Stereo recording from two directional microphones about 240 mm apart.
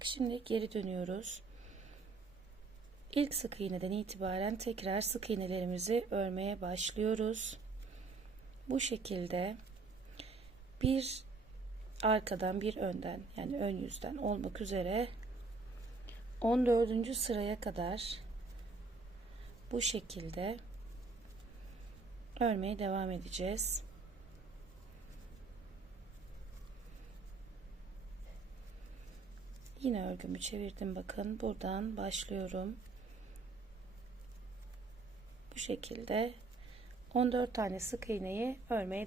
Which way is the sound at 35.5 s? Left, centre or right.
Right.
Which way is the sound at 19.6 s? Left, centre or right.
Right.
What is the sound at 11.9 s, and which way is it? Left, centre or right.
Speech, right.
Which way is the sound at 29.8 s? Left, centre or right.
Right.